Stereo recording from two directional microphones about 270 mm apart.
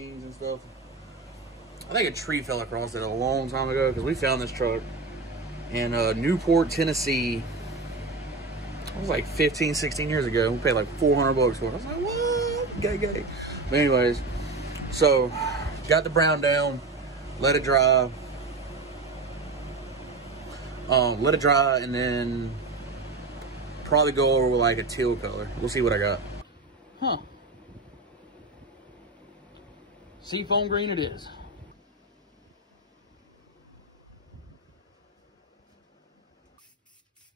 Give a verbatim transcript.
and stuff. I think a tree fell across it a long time ago because we found this truck in uh, Newport, Tennessee. It was like fifteen, sixteen years ago. We paid like four hundred bucks for it. I was like, what? Gay, gay. But anyways, so got the brown down, let it dry. Um, let it dry and then probably go over with like a teal color. We'll see what I got. Huh. Seafoam green it is.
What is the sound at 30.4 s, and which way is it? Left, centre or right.
A man's voice, centre.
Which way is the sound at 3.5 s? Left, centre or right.
Right.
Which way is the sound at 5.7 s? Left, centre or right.
Right.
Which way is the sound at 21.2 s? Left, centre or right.
Centre.